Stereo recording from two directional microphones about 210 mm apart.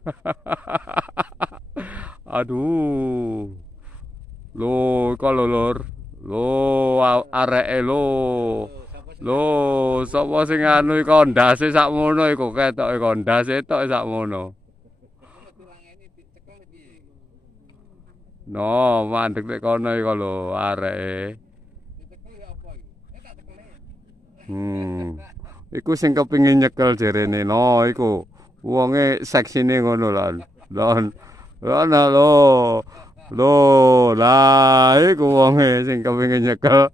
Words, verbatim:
Aduh. Lo kalau lur. Lo areke lo. Lo sapa sing anu iku ndase sakmono iku ketoke kok ndase tok sakmono. No, mandek nek kono iku lho areke. Hmm. Iku sing kepengin nyekel jerene no iku. Wonge seksine ngono lho. Lon. Lon lho. Lho, lah iku wonge sing kepengin nyekel.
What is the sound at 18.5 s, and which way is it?
Speech, 10° right (ahead or behind).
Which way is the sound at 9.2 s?
5° right (ahead or behind).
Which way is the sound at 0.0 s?
10° right (ahead or behind).